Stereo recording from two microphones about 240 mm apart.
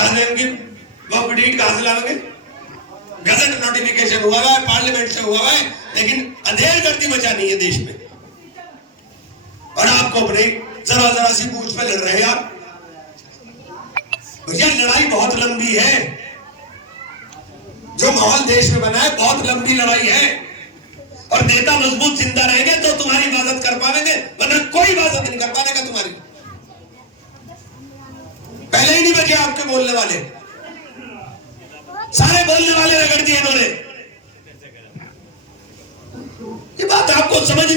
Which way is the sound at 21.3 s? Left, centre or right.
Left.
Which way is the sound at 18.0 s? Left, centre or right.
Left.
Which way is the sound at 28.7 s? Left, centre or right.
Left.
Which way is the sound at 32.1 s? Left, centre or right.
Left.